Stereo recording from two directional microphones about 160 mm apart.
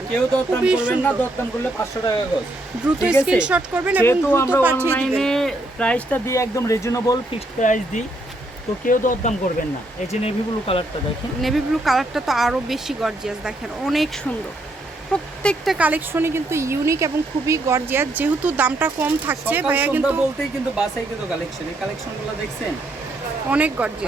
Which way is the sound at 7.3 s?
50° left (ahead or behind).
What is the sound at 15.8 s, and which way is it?
Speech, 10° right (ahead or behind).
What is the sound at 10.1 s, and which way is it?
Speech, 40° left (ahead or behind).